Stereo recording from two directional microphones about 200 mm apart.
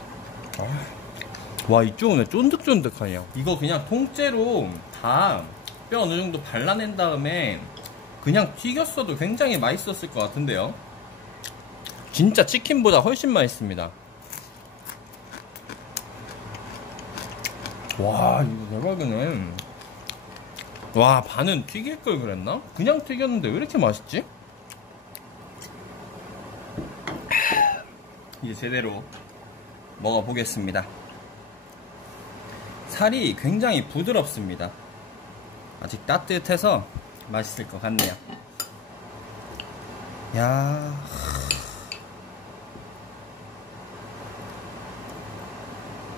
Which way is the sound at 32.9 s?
55° left (ahead or behind).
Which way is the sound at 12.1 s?
45° left (ahead or behind).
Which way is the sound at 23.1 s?
55° left (ahead or behind).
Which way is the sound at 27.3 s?
45° left (ahead or behind).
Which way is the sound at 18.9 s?
55° left (ahead or behind).